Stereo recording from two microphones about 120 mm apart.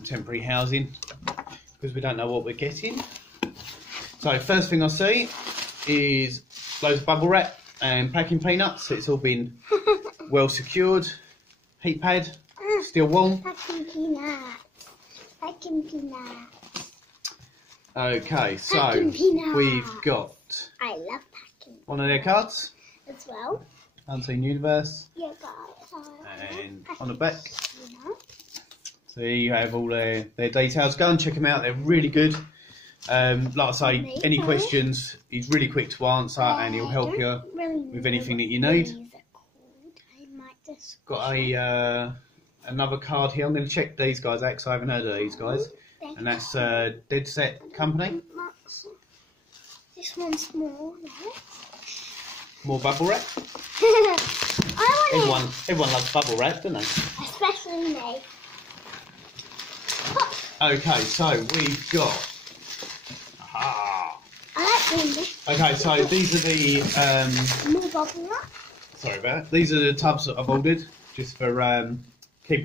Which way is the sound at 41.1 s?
25° right (ahead or behind).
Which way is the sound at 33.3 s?
25° right (ahead or behind).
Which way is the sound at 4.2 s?
15° right (ahead or behind).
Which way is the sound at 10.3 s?
20° right (ahead or behind).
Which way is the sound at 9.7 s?
15° left (ahead or behind).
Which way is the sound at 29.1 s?
20° right (ahead or behind).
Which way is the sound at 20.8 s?
10° left (ahead or behind).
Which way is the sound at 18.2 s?
20° right (ahead or behind).